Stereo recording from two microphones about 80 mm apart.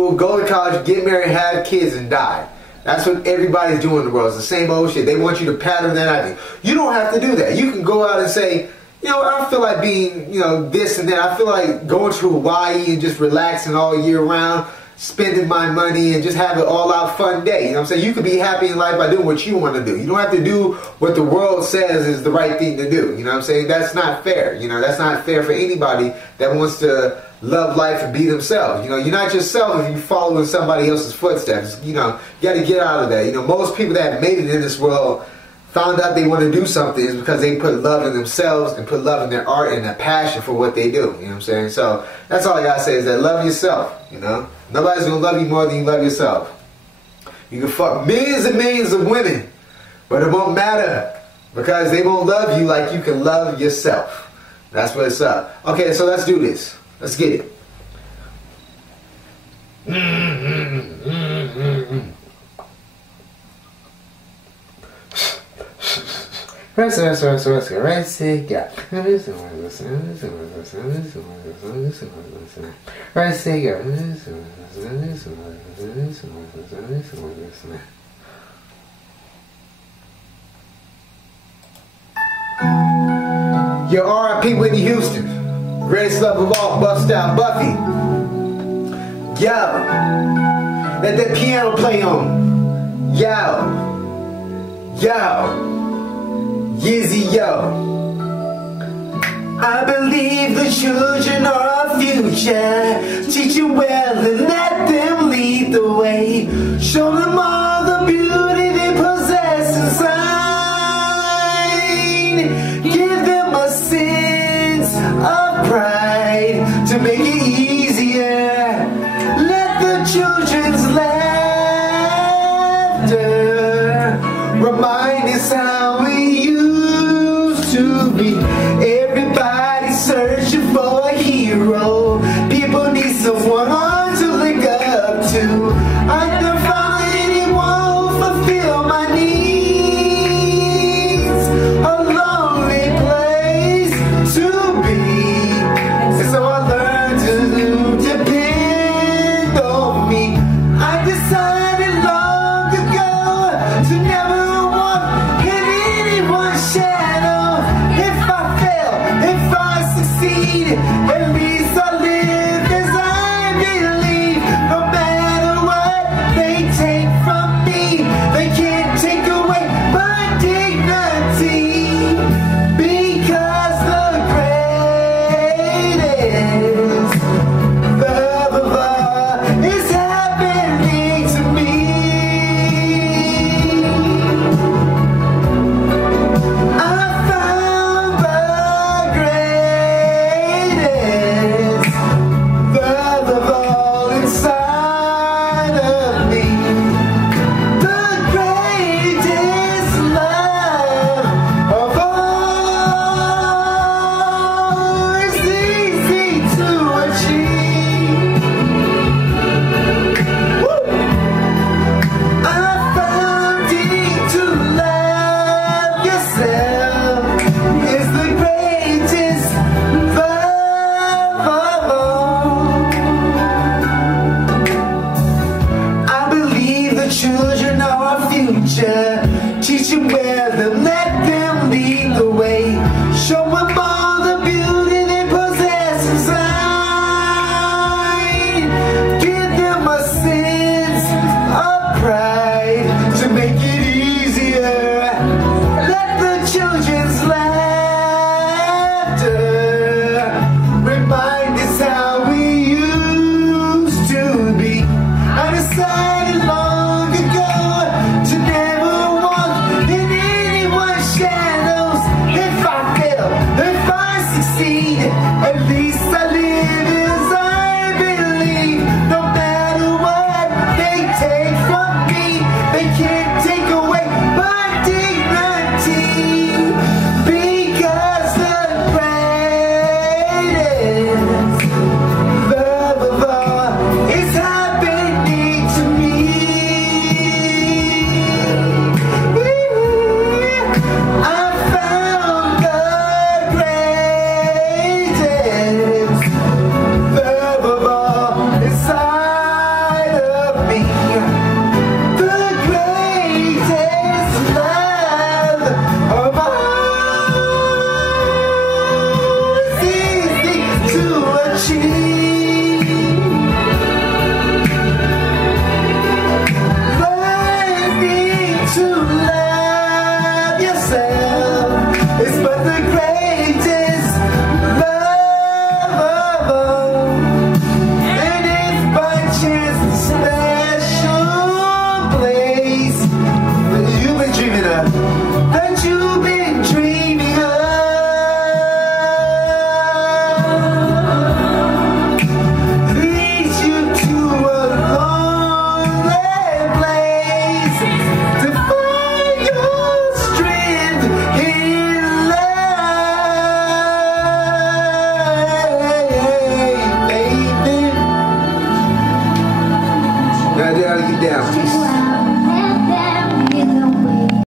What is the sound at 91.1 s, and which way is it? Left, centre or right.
Music, centre.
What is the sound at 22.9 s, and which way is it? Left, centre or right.
A man's voice, centre.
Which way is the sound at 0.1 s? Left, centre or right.
Left.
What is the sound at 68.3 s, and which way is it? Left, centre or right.
Speech, centre.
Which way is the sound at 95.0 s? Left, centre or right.
Centre.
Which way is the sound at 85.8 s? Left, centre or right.
Centre.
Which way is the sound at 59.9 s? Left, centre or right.
Centre.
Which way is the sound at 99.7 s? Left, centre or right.
Centre.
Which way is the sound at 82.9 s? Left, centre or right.
Centre.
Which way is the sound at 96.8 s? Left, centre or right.
Centre.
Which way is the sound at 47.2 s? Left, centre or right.
Centre.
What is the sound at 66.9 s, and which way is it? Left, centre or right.
Speech, centre.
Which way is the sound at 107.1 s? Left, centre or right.
Centre.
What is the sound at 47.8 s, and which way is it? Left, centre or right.
Speech, centre.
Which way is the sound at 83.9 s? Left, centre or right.
Centre.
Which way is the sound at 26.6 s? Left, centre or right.
Centre.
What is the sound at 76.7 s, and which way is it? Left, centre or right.
Speech, centre.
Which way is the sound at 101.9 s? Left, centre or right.
Centre.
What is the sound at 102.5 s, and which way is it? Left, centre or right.
Music, centre.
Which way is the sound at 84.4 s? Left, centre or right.
Centre.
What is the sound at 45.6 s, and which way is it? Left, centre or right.
Speech, centre.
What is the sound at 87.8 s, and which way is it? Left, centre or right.
Music, left.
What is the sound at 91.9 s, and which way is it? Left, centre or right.
Speech, left.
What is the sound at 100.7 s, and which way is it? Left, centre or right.
Music, centre.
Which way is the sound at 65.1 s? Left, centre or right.
Centre.